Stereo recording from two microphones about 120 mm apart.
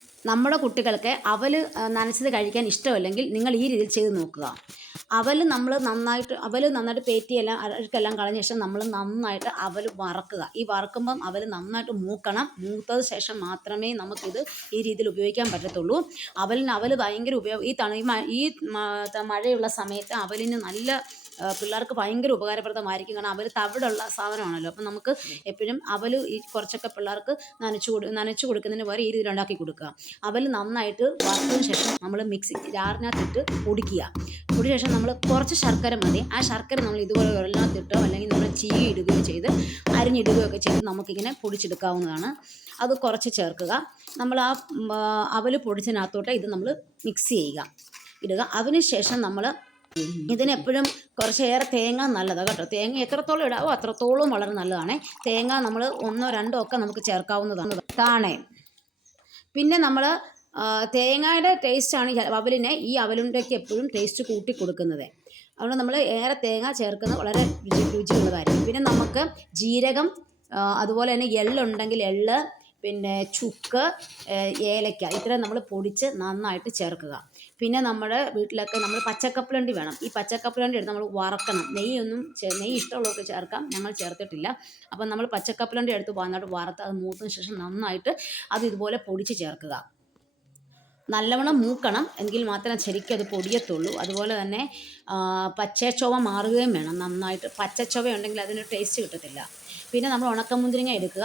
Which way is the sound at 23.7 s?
Centre (ahead or behind).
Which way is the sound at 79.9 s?
Centre (ahead or behind).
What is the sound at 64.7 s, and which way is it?
A woman's voice, 30° right (ahead or behind).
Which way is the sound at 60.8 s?
25° right (ahead or behind).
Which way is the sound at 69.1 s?
25° right (ahead or behind).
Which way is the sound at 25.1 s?
10° right (ahead or behind).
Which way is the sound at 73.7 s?
20° right (ahead or behind).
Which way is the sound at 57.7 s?
Centre (ahead or behind).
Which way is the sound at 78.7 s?
Centre (ahead or behind).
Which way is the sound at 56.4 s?
15° right (ahead or behind).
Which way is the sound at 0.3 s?
20° right (ahead or behind).